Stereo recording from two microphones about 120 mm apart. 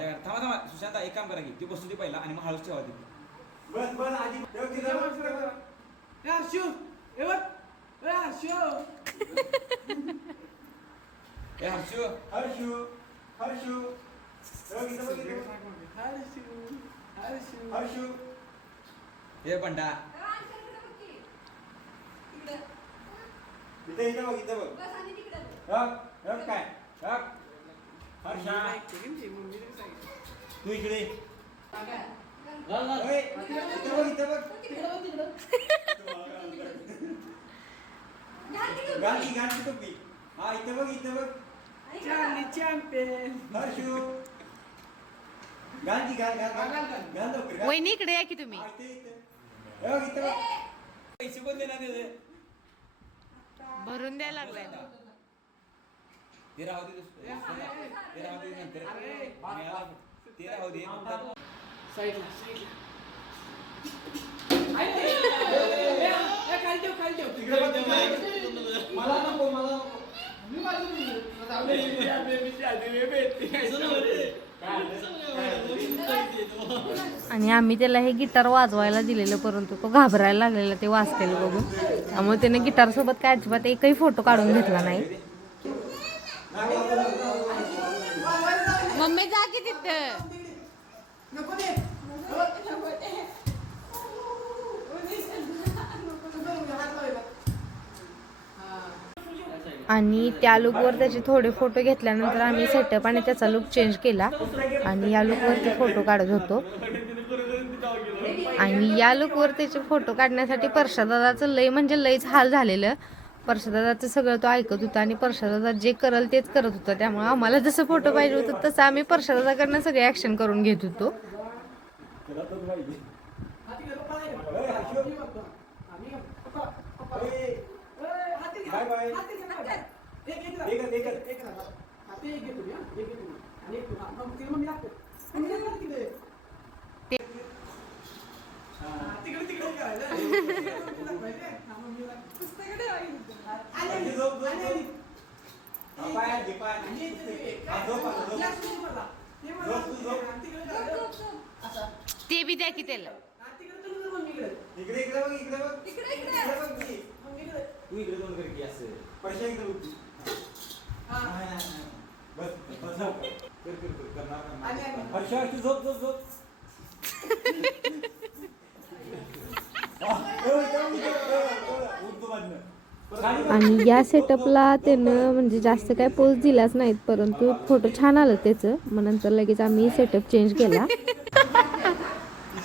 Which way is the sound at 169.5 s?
Centre (ahead or behind).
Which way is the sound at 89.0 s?
35° left (ahead or behind).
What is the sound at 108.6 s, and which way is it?
A woman's voice, centre (ahead or behind).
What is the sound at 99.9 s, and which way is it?
A woman's voice, 5° right (ahead or behind).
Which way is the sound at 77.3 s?
15° right (ahead or behind).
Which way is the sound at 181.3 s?
10° right (ahead or behind).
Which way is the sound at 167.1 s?
5° left (ahead or behind).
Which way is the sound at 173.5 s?
5° left (ahead or behind).